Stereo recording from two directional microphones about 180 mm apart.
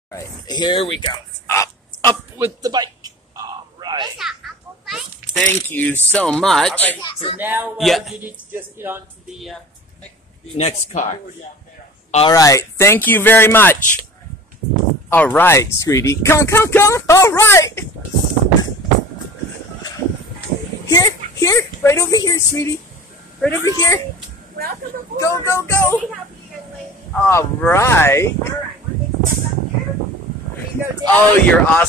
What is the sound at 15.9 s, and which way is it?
Speech, 15° left (ahead or behind).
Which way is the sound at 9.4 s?
Centre (ahead or behind).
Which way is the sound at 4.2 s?
Centre (ahead or behind).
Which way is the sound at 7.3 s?
10° right (ahead or behind).